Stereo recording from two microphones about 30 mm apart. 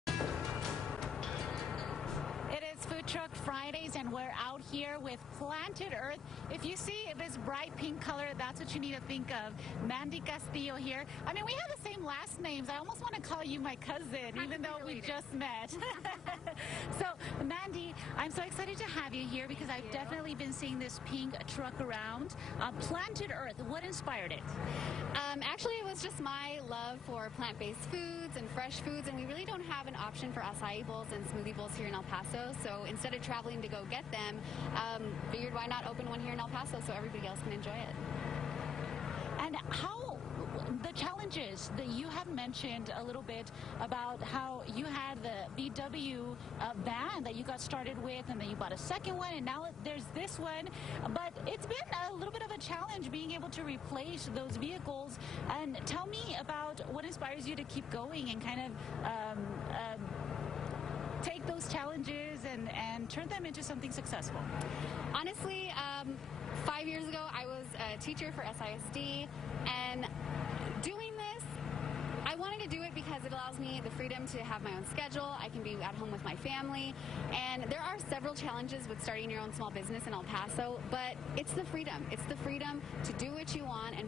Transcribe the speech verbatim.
It is Food Truck Fridays, and we're out here with Planted Earth. If you see this bright pink color, that's what you need to think of. Mandy Castillo here. I mean, we have the same last names. I almost want to call you my cousin, even though we just met. So, Mandy, I'm so excited to have you here because I've definitely been seeing this pink truck around. Uh, Planted Earth, what inspired it? Um, actually, it was just my love for plant-based foods and fresh foods, and we really don't have an option for acai bowls and smoothie bowls here in El Paso. So instead of traveling to go get them, um, figured why not open one here in El Paso so everybody else can enjoy it. And how the challenges that you have mentioned a little bit about how you had the V W uh, van that you got started with, and then you bought a second one, and now there's this one. But it's been a little bit of a challenge being able to replace those vehicles. And tell me about what inspires you to keep going and kind of um, uh, take those challenges and, and turn them into something successful. Honestly, um, five years ago, I was a teacher for S I S D, and doing this, I wanted to do it because it allows me the freedom to have my own schedule. I can be at home with my family, and there are several challenges with starting your own small business in El Paso, but it's the freedom. It's the freedom to do what you want and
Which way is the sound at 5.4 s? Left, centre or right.
Left.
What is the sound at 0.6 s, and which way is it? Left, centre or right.
Music, centre.